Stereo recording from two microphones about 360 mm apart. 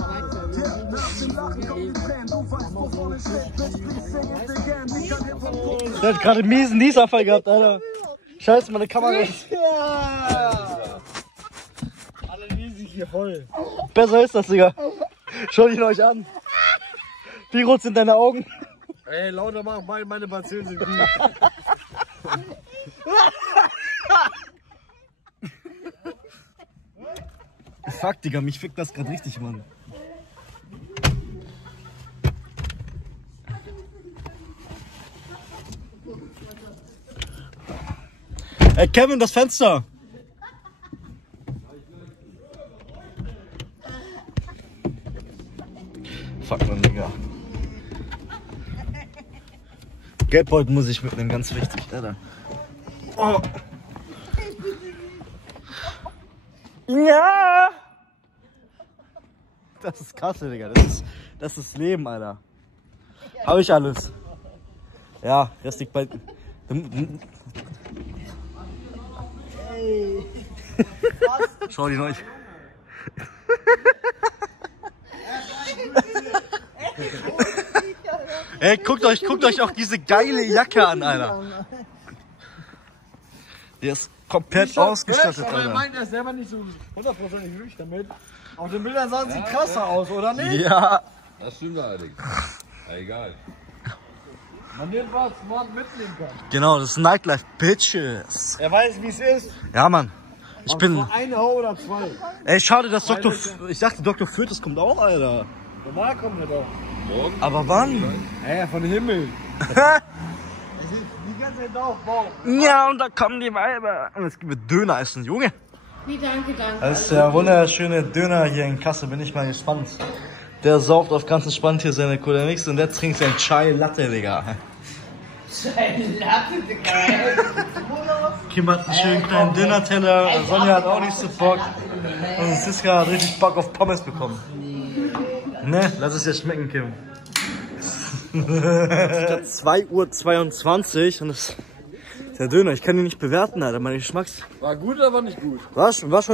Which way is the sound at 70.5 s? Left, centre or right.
Centre.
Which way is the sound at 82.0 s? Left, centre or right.
Centre.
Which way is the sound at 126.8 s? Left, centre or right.
Centre.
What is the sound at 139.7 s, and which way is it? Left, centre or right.
A man's voice, centre.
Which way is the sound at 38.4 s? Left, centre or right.
Centre.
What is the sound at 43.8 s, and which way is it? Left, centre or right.
Power windows, centre.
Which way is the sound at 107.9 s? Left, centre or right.
Right.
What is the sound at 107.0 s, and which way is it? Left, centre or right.
Speech, right.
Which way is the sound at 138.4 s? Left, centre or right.
Centre.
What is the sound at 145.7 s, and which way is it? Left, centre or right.
Speech, centre.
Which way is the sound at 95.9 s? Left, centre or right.
Centre.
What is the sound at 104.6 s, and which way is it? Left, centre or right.
Speech, left.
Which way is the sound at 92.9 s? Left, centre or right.
Right.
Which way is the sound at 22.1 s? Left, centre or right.
Centre.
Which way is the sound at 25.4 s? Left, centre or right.
Centre.